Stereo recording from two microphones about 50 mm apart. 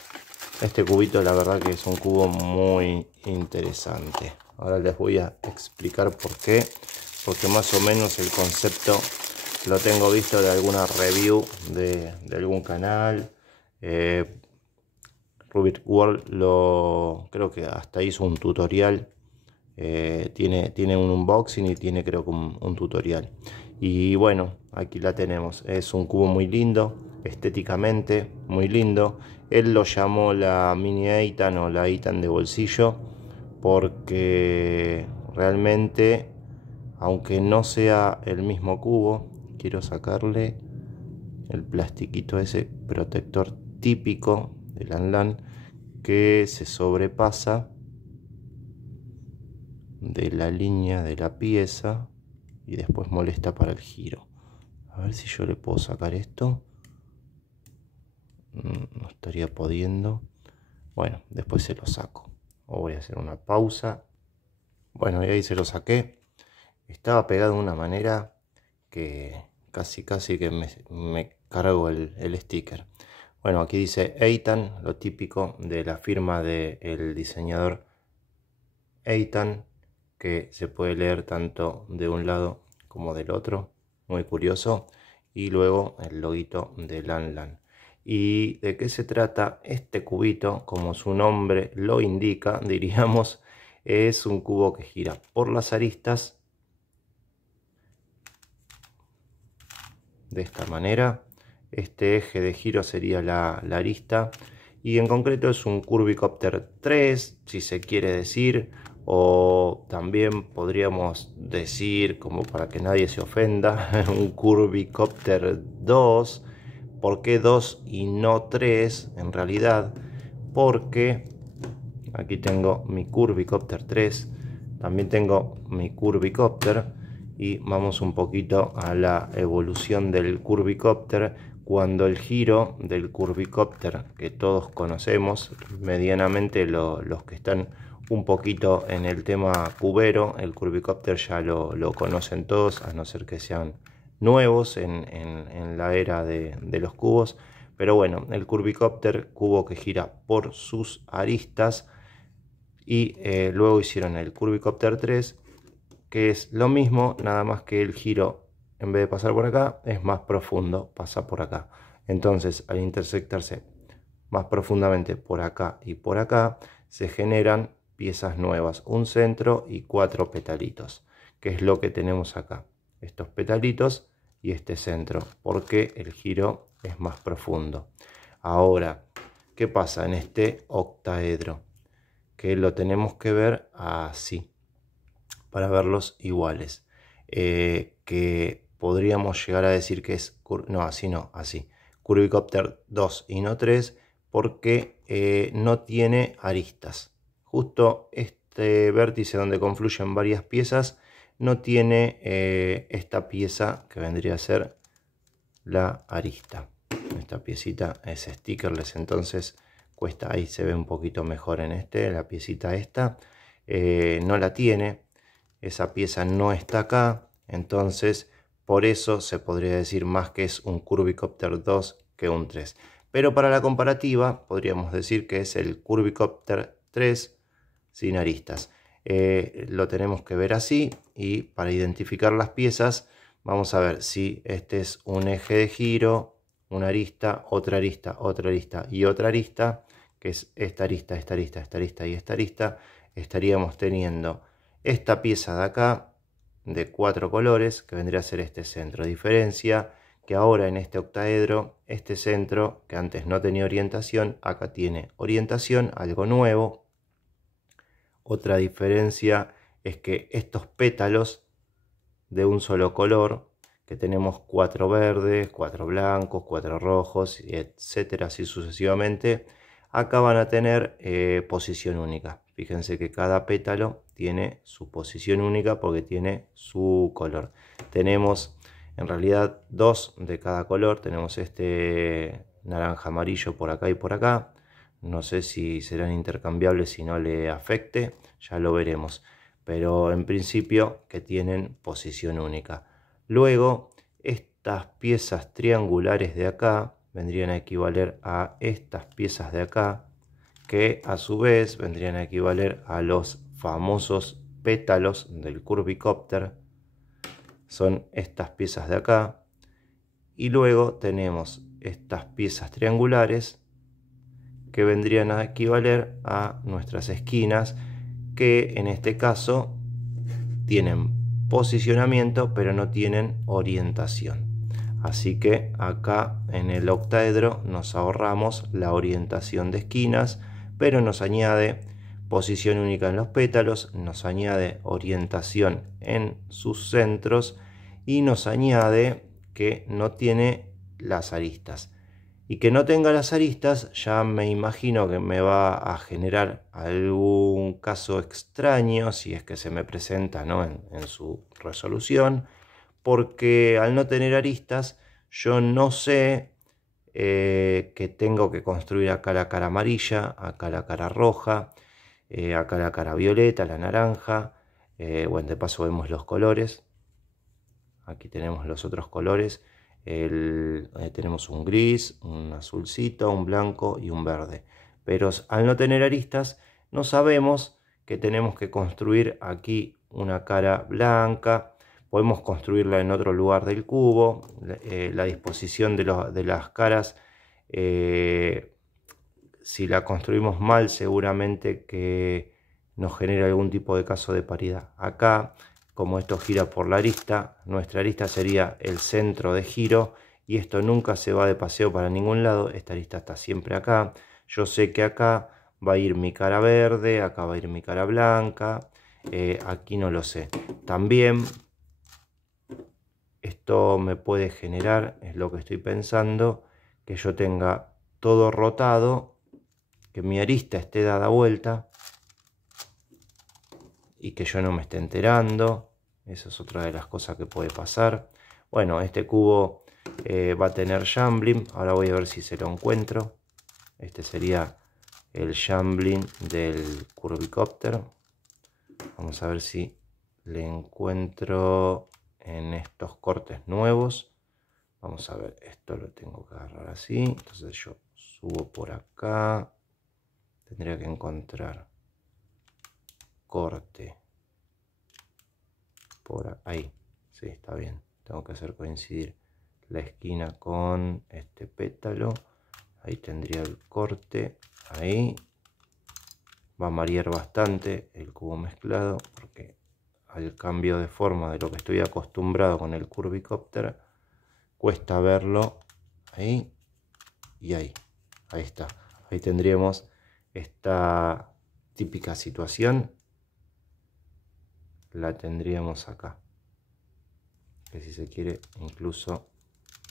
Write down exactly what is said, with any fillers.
Este cubito la verdad que es un cubo muy interesante. Ahora les voy a explicar por qué. Porque más o menos el concepto lo tengo visto de alguna review de, de algún canal. Eh, Rubik World lo, creo que hasta hizo un tutorial. Eh, tiene, tiene un unboxing y tiene creo que un, un tutorial. Y bueno, aquí la tenemos. Es un cubo muy lindo, estéticamente muy lindo. Él lo llamó la mini Eitan o la Eitan de bolsillo, porque realmente, aunque no sea el mismo cubo, quiero sacarle el plastiquito ese protector típico del Lanlan, que se sobrepasa de la línea de la pieza y después molesta para el giro. A ver si yo le puedo sacar esto. No estaría pudiendo. Bueno, después se lo saco. O voy a hacer una pausa. Bueno, y ahí se lo saqué. Estaba pegado de una manera que casi casi que me, me cargo el, el sticker. Bueno, aquí dice Eitan, lo típico de la firma del diseñador Eitan, que se puede leer tanto de un lado como del otro, muy curioso. Y luego el loguito de Lanlan. ¿Y de qué se trata este cubito? Como su nombre lo indica, diríamos, es un cubo que gira por las aristas de esta manera. Este eje de giro sería la, la arista, y en concreto es un Curbicopter tres, si se quiere decir, o también podríamos decir, como para que nadie se ofenda, un Curbicopter dos. ¿Por qué dos y no tres? En realidad, porque aquí tengo mi Curbicopter tres, también tengo mi Curbicopter, y vamos un poquito a la evolución del Curbicopter. Cuando el giro del Curbicopter, que todos conocemos medianamente, lo, los que están un poquito en el tema cubero, el Curbicopter ya lo, lo conocen todos, a no ser que sean nuevos en, en, en la era de, de los cubos. Pero bueno, el Curbicopter, cubo que gira por sus aristas. Y eh, luego hicieron el Curbicopter tres, que es lo mismo, nada más que el giro, en vez de pasar por acá, es más profundo, pasa por acá. Entonces, al intersectarse más profundamente por acá y por acá, se generan piezas nuevas, un centro y cuatro petalitos, que es lo que tenemos acá. Estos petalitos y este centro, porque el giro es más profundo. Ahora, ¿qué pasa en este octaedro? Que lo tenemos que ver así, para verlos iguales. Eh, que podríamos llegar a decir que es, no, así no, así. Curbicopter dos y no tres, porque eh, no tiene aristas. Justo este vértice donde confluyen varias piezas no tiene eh, esta pieza que vendría a ser la arista. Esta piecita es stickerless, entonces cuesta, ahí se ve un poquito mejor en este, la piecita esta eh, no la tiene, esa pieza no está acá, entonces por eso se podría decir más que es un Curbicopter dos que un tres. Pero para la comparativa podríamos decir que es el Curbicopter tres sin aristas. Eh, lo tenemos que ver así, y para identificar las piezas vamos a ver si este es un eje de giro, una arista, otra arista, otra arista y otra arista, que es esta arista, esta arista, esta arista y esta arista. Estaríamos teniendo esta pieza de acá de cuatro colores, que vendría a ser este centro. Diferencia que ahora en este octaedro, este centro que antes no tenía orientación, acá tiene orientación, algo nuevo. Otra diferencia es que estos pétalos de un solo color, que tenemos cuatro verdes, cuatro blancos, cuatro rojos, etcétera, así sucesivamente, acá van a tener eh, posición única. Fíjense que cada pétalo tiene su posición única porque tiene su color. Tenemos en realidad dos de cada color. Tenemos este naranja amarillo por acá y por acá. No sé si serán intercambiables, si no le afecte, ya lo veremos. Pero en principio que tienen posición única. Luego estas piezas triangulares de acá vendrían a equivaler a estas piezas de acá, que a su vez vendrían a equivaler a los famosos pétalos del Curbicopter. Son estas piezas de acá. Y luego tenemos estas piezas triangulares que vendrían a equivaler a nuestras esquinas, que en este caso tienen posicionamiento pero no tienen orientación. Así que acá en el octaedro nos ahorramos la orientación de esquinas, pero nos añade posición única en los pétalos, nos añade orientación en sus centros y nos añade que no tiene las aristas. Y que no tenga las aristas ya me imagino que me va a generar algún caso extraño si es que se me presenta, ¿no? en, en su resolución, porque al no tener aristas yo no sé eh, que tengo que construir acá la cara amarilla, acá la cara roja, eh, acá la cara violeta, la naranja. Eh, bueno, de paso vemos los colores. Aquí tenemos los otros colores. El, eh, tenemos un gris, un azulcito, un blanco y un verde. Pero al no tener aristas no sabemos que tenemos que construir aquí una cara blanca. Podemos construirla en otro lugar del cubo. Eh, la disposición de, lo, de las caras, eh, si la construimos mal, seguramente que nos genera algún tipo de caso de paridad. Acá, como esto gira por la arista, nuestra arista sería el centro de giro y esto nunca se va de paseo para ningún lado. Esta arista está siempre acá. Yo sé que acá va a ir mi cara verde, acá va a ir mi cara blanca, eh, aquí no lo sé. También esto me puede generar, es lo que estoy pensando, que yo tenga todo rotado, que mi arista esté dada vuelta y que yo no me esté enterando. Esa es otra de las cosas que puede pasar. Bueno, este cubo eh, va a tener shambling. Ahora voy a ver si se lo encuentro. Este sería el shambling del Curbicopter. Vamos a ver si le encuentro en estos cortes nuevos. Vamos a ver, esto lo tengo que agarrar así. Entonces yo subo por acá. Tendría que encontrar corte por ahí. Sí, está bien. Tengo que hacer coincidir la esquina con este pétalo. Ahí tendría el corte. Ahí va a variar bastante el cubo mezclado, porque al cambio de forma de lo que estoy acostumbrado con el Curbicopter, cuesta verlo ahí y ahí. Ahí está. Ahí tendríamos esta típica situación. La tendríamos acá. Que si se quiere incluso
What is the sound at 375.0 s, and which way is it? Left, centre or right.
Speech, left.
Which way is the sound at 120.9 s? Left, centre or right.
Left.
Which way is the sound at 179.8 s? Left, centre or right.
Centre.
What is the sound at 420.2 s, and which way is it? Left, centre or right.
Speech, centre.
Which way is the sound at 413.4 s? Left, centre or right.
Left.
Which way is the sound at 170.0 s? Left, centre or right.
Left.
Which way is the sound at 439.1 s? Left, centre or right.
Left.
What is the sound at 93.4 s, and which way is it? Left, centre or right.
Speech, left.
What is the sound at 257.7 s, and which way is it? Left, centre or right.
Speech, left.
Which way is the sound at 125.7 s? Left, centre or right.
Left.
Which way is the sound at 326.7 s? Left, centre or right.
Centre.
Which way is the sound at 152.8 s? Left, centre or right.
Left.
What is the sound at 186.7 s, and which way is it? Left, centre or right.
Speech, centre.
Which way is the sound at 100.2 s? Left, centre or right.
Left.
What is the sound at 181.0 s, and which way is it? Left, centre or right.
Speech, centre.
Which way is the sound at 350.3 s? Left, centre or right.
Left.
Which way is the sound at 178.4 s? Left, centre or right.
Centre.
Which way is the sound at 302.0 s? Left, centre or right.
Left.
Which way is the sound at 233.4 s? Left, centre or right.
Centre.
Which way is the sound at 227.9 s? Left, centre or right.
Centre.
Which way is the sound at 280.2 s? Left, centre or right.
Centre.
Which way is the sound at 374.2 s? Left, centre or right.
Left.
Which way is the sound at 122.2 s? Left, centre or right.
Left.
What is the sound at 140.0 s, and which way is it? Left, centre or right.
Speech, left.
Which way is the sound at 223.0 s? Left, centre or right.
Centre.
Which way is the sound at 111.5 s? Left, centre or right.
Centre.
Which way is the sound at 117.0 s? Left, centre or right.
Centre.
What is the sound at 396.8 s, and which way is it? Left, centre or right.
Speech, left.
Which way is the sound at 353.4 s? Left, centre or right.
Centre.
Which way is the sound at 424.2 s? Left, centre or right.
Centre.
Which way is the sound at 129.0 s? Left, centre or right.
Centre.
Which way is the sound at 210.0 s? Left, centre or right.
Centre.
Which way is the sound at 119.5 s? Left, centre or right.
Centre.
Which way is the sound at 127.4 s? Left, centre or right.
Left.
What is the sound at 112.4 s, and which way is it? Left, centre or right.
Speech, left.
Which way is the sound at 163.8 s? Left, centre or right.
Left.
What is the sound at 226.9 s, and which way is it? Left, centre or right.
Speech, centre.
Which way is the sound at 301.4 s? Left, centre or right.
Centre.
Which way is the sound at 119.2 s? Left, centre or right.
Centre.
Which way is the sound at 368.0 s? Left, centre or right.
Left.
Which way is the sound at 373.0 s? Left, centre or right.
Left.